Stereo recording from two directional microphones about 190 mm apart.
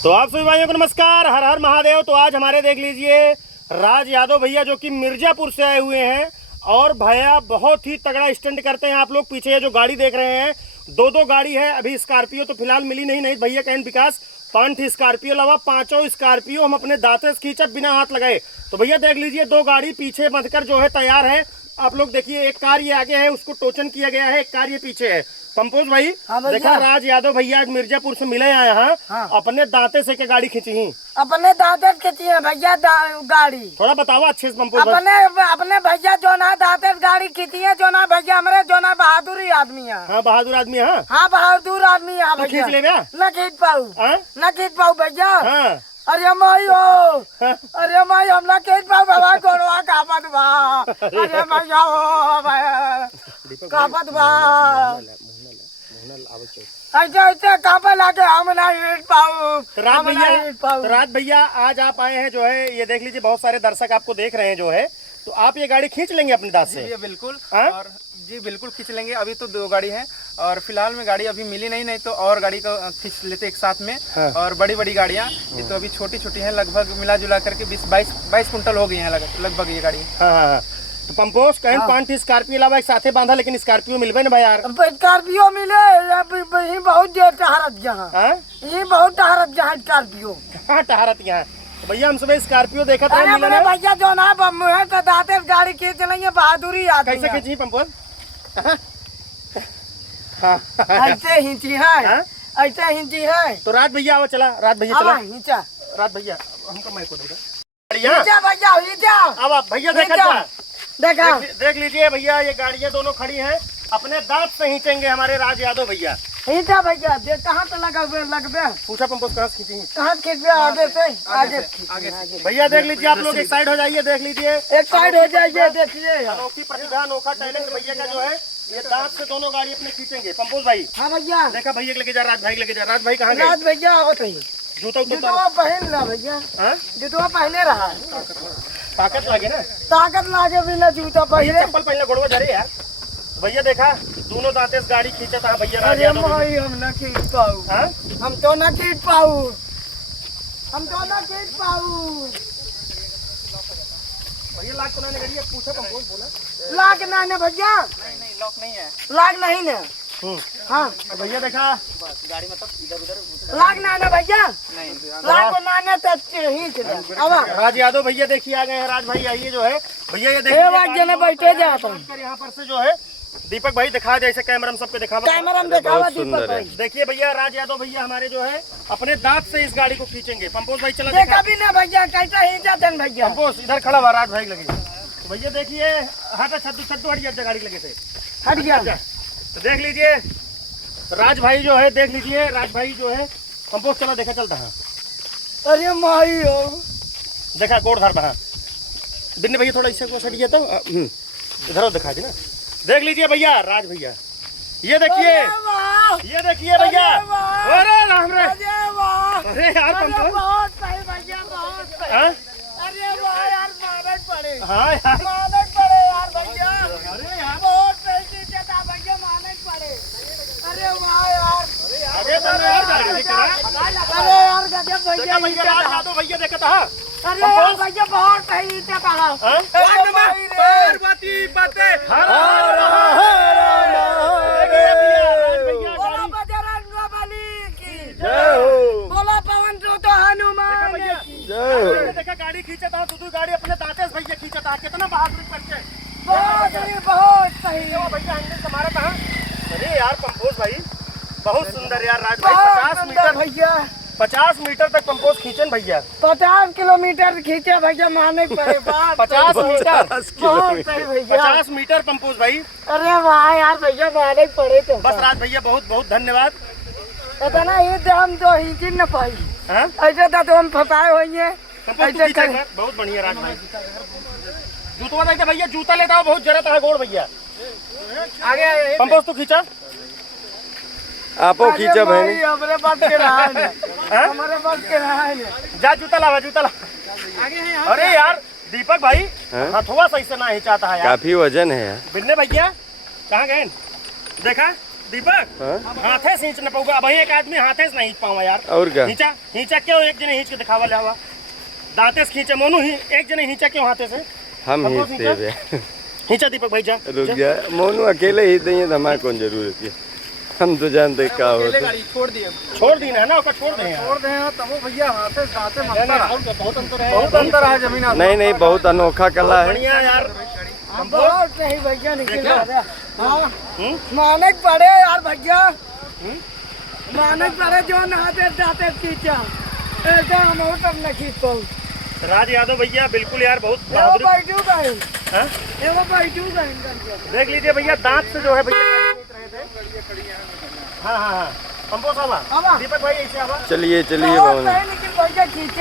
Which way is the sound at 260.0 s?
Centre (ahead or behind).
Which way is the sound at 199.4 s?
60° left (ahead or behind).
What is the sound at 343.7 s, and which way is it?
Speech, centre (ahead or behind).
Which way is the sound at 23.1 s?
50° right (ahead or behind).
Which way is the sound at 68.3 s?
5° left (ahead or behind).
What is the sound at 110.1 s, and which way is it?
Speech, 10° left (ahead or behind).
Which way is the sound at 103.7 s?
55° right (ahead or behind).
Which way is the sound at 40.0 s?
50° right (ahead or behind).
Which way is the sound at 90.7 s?
45° right (ahead or behind).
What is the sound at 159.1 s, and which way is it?
Speech, 5° left (ahead or behind).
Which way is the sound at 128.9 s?
30° right (ahead or behind).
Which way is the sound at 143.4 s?
45° right (ahead or behind).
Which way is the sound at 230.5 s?
60° right (ahead or behind).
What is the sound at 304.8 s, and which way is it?
Speech, 20° right (ahead or behind).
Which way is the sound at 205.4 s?
20° left (ahead or behind).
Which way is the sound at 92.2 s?
55° right (ahead or behind).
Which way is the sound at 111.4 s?
10° right (ahead or behind).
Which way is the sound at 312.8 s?
40° right (ahead or behind).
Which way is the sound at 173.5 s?
Centre (ahead or behind).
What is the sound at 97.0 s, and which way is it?
Speech, 50° right (ahead or behind).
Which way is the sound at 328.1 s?
45° right (ahead or behind).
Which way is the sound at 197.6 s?
40° left (ahead or behind).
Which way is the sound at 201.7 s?
20° left (ahead or behind).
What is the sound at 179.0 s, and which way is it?
Cricket, 35° left (ahead or behind).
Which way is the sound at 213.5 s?
45° left (ahead or behind).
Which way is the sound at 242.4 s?
55° right (ahead or behind).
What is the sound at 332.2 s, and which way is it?
Speech, 50° right (ahead or behind).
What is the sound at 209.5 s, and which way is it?
Speech, 60° left (ahead or behind).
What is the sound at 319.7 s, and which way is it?
Speech, 65° right (ahead or behind).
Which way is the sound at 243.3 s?
15° right (ahead or behind).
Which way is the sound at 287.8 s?
10° right (ahead or behind).